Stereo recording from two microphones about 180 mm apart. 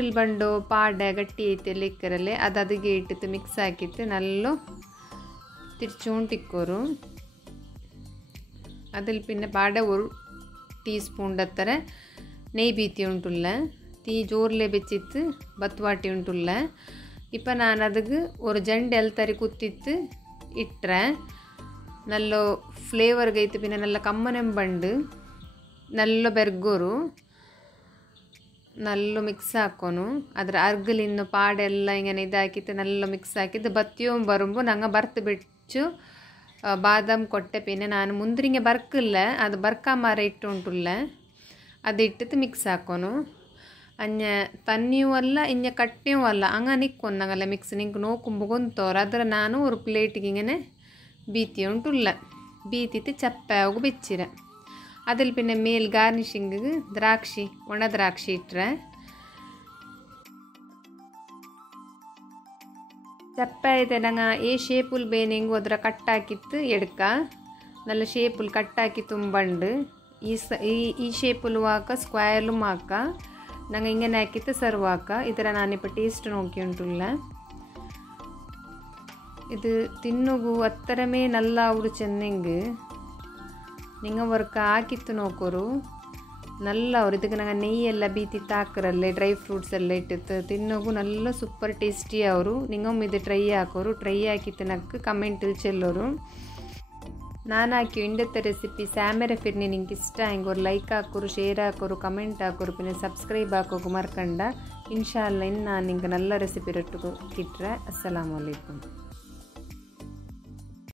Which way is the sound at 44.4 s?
Centre (ahead or behind).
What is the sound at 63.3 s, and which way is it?
Speech, 10° right (ahead or behind).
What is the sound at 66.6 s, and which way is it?
A woman's voice, 5° right (ahead or behind).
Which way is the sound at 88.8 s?
10° right (ahead or behind).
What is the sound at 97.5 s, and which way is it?
Speech, 10° right (ahead or behind).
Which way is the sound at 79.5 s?
5° right (ahead or behind).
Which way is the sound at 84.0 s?
5° right (ahead or behind).